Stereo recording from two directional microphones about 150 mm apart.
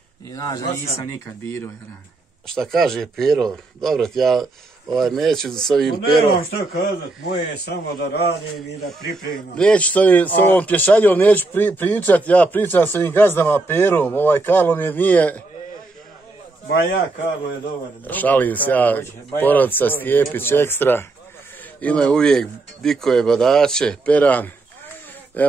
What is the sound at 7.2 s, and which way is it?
A man's voice, 90° left.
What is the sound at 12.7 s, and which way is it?
Speech, 15° left (ahead or behind).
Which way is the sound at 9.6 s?
10° left (ahead or behind).